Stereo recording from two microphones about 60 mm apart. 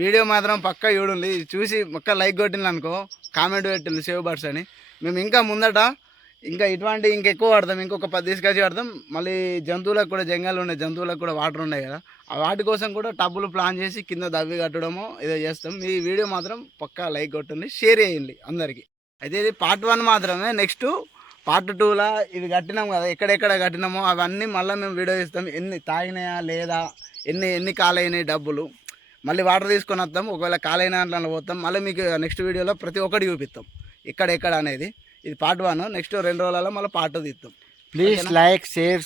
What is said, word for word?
Video మాత్రం పక్కా చూడండి, చూసి పక్క లైక్ కొట్టింది అనుకో, కామెంట్ పెట్టింది సేవ్ బర్డ్స్ అని. మేము ఇంకా ముందట ఇంకా ఇటువంటి ఇంకా ఎక్కువ వాడతాం, ఇంకొక పది తీసుకొచ్చి వాడతాం. మళ్ళీ జంతువులకు కూడా జంగాలు ఉన్నాయి, జంతువులకు కూడా వాటర్ ఉన్నాయి కదా, వాటి కోసం కూడా టబ్బులు ప్లాన్ చేసి కింద దవ్వి కట్టడమో ఏదో చేస్తాం. ఈ వీడియో మాత్రం పక్కా లైక్ కొట్టండి, షేర్ చేయండి అందరికీ. అయితే ఇది పార్ట్ వన్ మాత్రమే. నెక్స్ట్ పార్ట్ టూలా ఇవి కట్టినాం కదా, ఎక్కడెక్కడ కట్టినామో అవన్నీ మళ్ళీ మేము వీడియో ఇస్తాం. ఎన్ని తాగినాయా లేదా, ఎన్ని ఎన్ని కాలైనాయి డబ్బులు, మళ్ళీ వాటర్ తీసుకొని వస్తాం. ఒకవేళ కాలైన దాంట్లో పోతాం, మళ్ళీ మీకు నెక్స్ట్ వీడియోలో ప్రతి ఒక్కటి చూపిస్తాం ఎక్కడెక్కడ అనేది. ఇది పార్ట్ వన్. నెక్స్ట్ రెండు రోజులలో మళ్ళీ పార్ట్ టూ తీస్తాం. Please like, share,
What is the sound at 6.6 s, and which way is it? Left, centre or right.
A man's voice, left.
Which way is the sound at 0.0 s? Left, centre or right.
Left.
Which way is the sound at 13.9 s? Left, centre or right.
Left.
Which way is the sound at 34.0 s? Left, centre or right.
Left.